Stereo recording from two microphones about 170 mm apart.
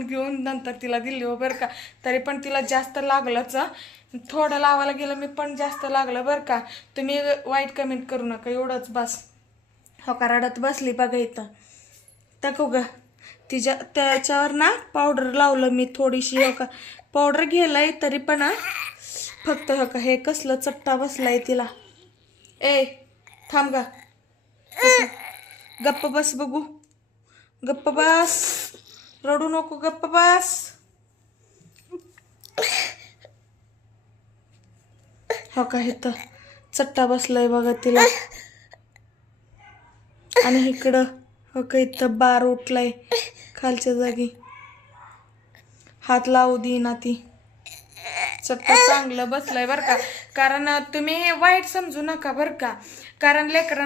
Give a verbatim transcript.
घेऊन नंतर तिला दिली हो बरं का. तरी पण तिला जास्त लागलंच. थोडं लावायला गेलं मी पण जास्त लागलं बरं का. तुम्ही वाईट कमेंट करू नका. एवढंच बस. हो का रडत बसली बघा इथं. टाकू ग तिच्या त्याच्यावर ना पावडर लावलं मी थोडीशी. हो का पावडर घ्यायलाय तरी पण फक्त हो का हे कसलं चट्टा बसलाय तिला. ए थांब गा गप्प बस बघू. गप्प बस रडू नको. गप्प बस. हो का हे तर चट्टा बसलाय बघा तिला. आणि इकडं हो का इथं बार उठलाय खालच्या जागी. हात लावू दे ना ती. चट्टा चांगलं बसलाय बरं का. कारण तुम्ही वाईट समजू नका बरं का. कारण लेकरांना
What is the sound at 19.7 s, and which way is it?
Speech, 15° left (ahead or behind).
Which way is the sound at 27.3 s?
15° left (ahead or behind).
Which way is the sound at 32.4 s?
20° right (ahead or behind).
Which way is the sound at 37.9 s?
15° right (ahead or behind).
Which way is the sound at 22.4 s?
20° left (ahead or behind).